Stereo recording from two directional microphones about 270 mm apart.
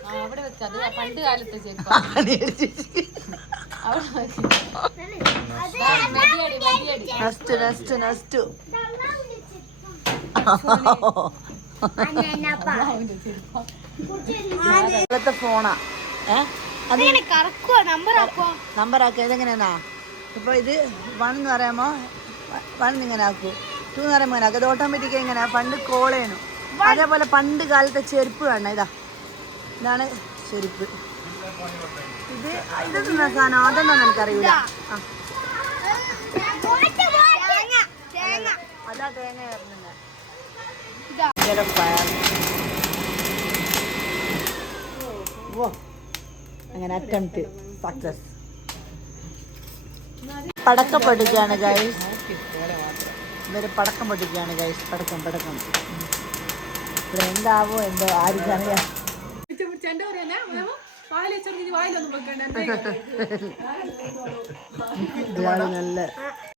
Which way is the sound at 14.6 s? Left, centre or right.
Centre.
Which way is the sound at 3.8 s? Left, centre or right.
Right.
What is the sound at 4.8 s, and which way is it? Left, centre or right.
Speech, centre.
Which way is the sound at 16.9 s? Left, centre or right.
Right.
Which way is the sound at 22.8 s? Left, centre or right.
Centre.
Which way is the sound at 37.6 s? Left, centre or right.
Right.